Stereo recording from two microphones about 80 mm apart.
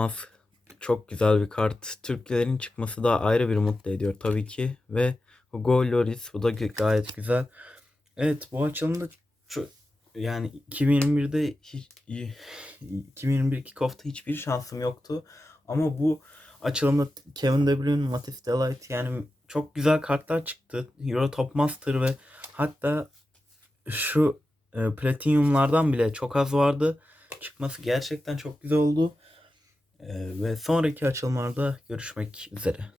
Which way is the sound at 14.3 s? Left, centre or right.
Left.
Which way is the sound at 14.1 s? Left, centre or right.
Centre.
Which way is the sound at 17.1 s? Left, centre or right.
Right.